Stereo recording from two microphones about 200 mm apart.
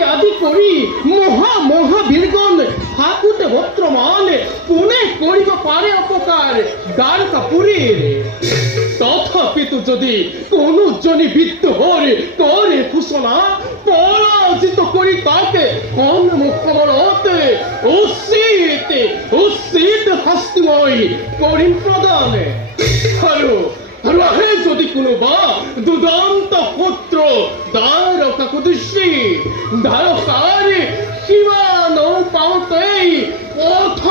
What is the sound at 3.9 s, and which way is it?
Music, 55° right (ahead or behind).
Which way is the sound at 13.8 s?
55° right (ahead or behind).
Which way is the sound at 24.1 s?
55° right (ahead or behind).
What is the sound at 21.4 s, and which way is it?
Speech, 55° right (ahead or behind).